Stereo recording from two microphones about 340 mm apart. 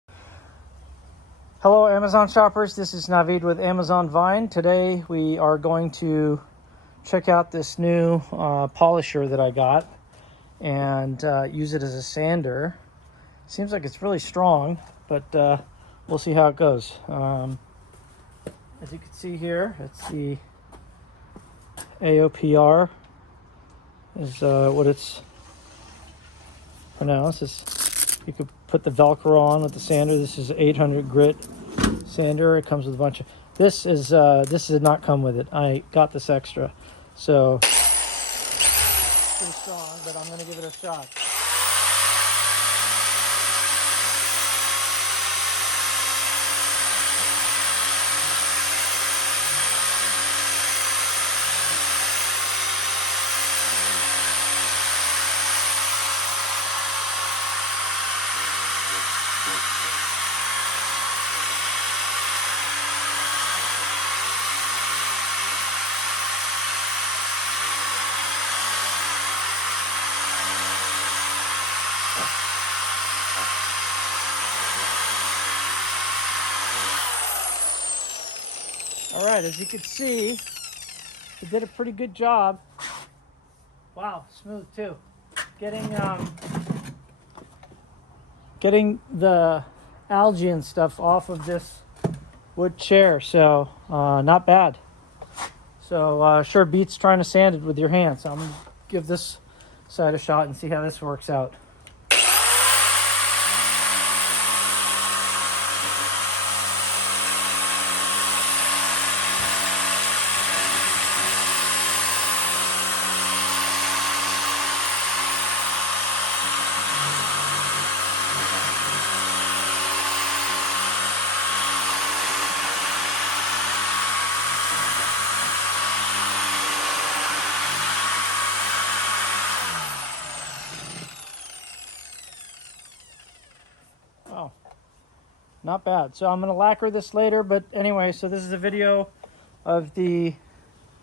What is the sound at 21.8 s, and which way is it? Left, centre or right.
Speech, centre.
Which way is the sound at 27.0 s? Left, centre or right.
Centre.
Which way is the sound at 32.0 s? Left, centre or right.
Centre.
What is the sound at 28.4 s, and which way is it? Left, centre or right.
Speech, centre.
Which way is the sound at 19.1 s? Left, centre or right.
Centre.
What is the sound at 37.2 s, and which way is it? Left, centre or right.
Vehicle, centre.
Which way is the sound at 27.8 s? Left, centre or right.
Centre.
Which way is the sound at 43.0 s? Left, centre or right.
Centre.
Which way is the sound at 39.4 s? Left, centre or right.
Centre.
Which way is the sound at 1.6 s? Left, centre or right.
Centre.